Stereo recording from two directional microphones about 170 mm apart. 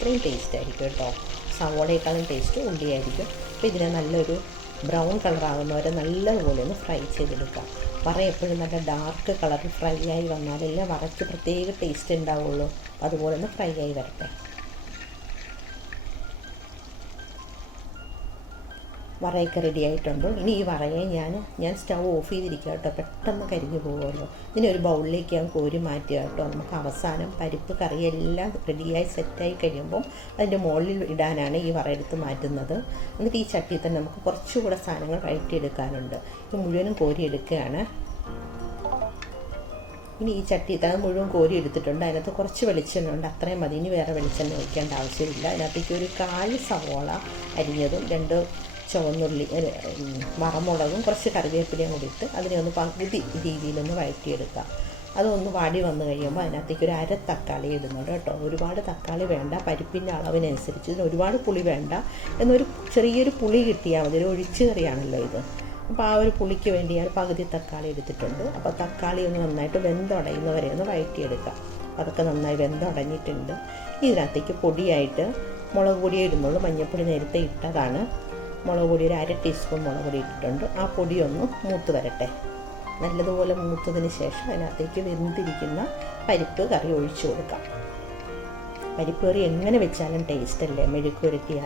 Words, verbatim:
അത്രയും ടേസ്റ്റ് ആയിരിക്കും കേട്ടോ. സവോളയേക്കാളും ടേസ്റ്റ് ഉള്ളിയായിരിക്കും. അപ്പോൾ ഇതിനെ നല്ലൊരു ബ്രൗൺ കളറാകുന്നവരെ നല്ലതുപോലെ ഒന്ന് ഫ്രൈ ചെയ്തെടുക്കാം. വറ എപ്പോഴും നല്ല ഡാർക്ക് കളറിൽ ഫ്രൈ ആയി വന്നാലല്ലേ വറയ്ക്ക് പ്രത്യേക ടേസ്റ്റ് ഉണ്ടാവുള്ളൂ. അതുപോലെ ഒന്ന് ഫ്രൈ ആയി വരട്ടെ. വറയൊക്കെ റെഡി ആയിട്ടുണ്ടോ? ഇനി ഈ വറയെ ഞാൻ ഞാൻ സ്റ്റൗ ഓഫ് ചെയ്തിരിക്കുക കേട്ടോ, പെട്ടെന്ന് കരിഞ്ഞു പോകുമല്ലോ. ഇതിനെ ഒരു ബൗളിലേക്ക് ഞാൻ കോരി മാറ്റുക കേട്ടോ. നമുക്ക് അവസാനം പരിപ്പ് കറിയെല്ലാം റെഡിയായി സെറ്റായി കഴിയുമ്പോൾ അതിൻ്റെ മുകളിൽ ഇടാനാണ് ഈ വറ എടുത്ത് മാറ്റുന്നത്. എന്നിട്ട് ഈ ചട്ടിയിൽ തന്നെ നമുക്ക് കുറച്ചുകൂടെ സാധനങ്ങൾ വഴറ്റിയെടുക്കാനുണ്ട്. ഇത് മുഴുവനും കോരി എടുക്കുകയാണ്. ഇനി ഈ ചട്ടി അത് മുഴുവൻ കോരി എടുത്തിട്ടുണ്ട്. അതിനകത്ത് കുറച്ച് വെളിച്ചെണ്ണ ഉണ്ട്, അത്രയും മതി. ഇനി വേറെ വെളിച്ചെണ്ണ ഒഴിക്കേണ്ട ആവശ്യമില്ല. അതിനകത്തേക്ക് ഒരു കാൽ സവോള അരിഞ്ഞതും രണ്ട് ചുവന്നുള്ളി വറമുളകും കുറച്ച് കറിവേപ്പിലയും കൂടി ഇട്ട് അതിനെ ഒന്ന് പകുതി രീതിയിലൊന്ന് വഴറ്റിയെടുക്കാം. അതൊന്ന് വാടി വന്നു കഴിയുമ്പോൾ അതിനകത്തേക്ക് ഒരു അര തക്കാളി ഇടുന്നുണ്ട് കേട്ടോ. ഒരുപാട് തക്കാളി വേണ്ട, പരിപ്പിൻ്റെ അളവിനനുസരിച്ച്. ഇതിന് ഒരുപാട് പുളി വേണ്ട, എന്നൊരു ചെറിയൊരു പുളി കിട്ടിയാൽ മതി. ഒരു ഒഴിച്ചു കറിയാണല്ലോ ഇത്. അപ്പോൾ ആ ഒരു പുളിക്ക് വേണ്ടി ഞാൻ പകുതി തക്കാളി എടുത്തിട്ടുണ്ട്. അപ്പോൾ തക്കാളി ഒന്ന് നന്നായിട്ട് വെന്തുടയുന്നവരെ ഒന്ന് വഴറ്റിയെടുക്കാം. അതൊക്കെ നന്നായി വെന്തുടഞ്ഞിട്ടുണ്ട്. ഇതിനകത്തേക്ക് പൊടിയായിട്ട് മുളക് പൊടിയേ ഇടുന്നുള്ളൂ. മഞ്ഞൾപ്പൊടി നേരത്തെ ഇട്ടതാണ്. മുളക് പൊടി ഒരു അര ടീസ്പൂൺ മുളക് പൊടി ഇട്ടിട്ടുണ്ട്. ആ പൊടിയൊന്ന് മൂത്ത് വരട്ടെ. നല്ലതുപോലെ മൂത്തതിന് ശേഷം അതിനകത്തേക്ക് വെന്തിരിക്കുന്ന പരിപ്പ് കറി ഒഴിച്ചു കൊടുക്കാം. പരിപ്പ് കറി എങ്ങനെ വെച്ചാലും ടേസ്റ്റ് അല്ലേ, മെഴുക്ക് പുരട്ടി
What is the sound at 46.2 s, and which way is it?
Speech, 40° left (ahead or behind).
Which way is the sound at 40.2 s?
45° left (ahead or behind).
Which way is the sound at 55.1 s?
45° left (ahead or behind).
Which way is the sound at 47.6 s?
45° left (ahead or behind).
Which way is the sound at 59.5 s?
45° left (ahead or behind).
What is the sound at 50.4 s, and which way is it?
Speech, 45° left (ahead or behind).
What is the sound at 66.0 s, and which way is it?
Speech, 40° left (ahead or behind).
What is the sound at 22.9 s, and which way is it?
Speech, 45° left (ahead or behind).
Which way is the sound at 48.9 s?
45° left (ahead or behind).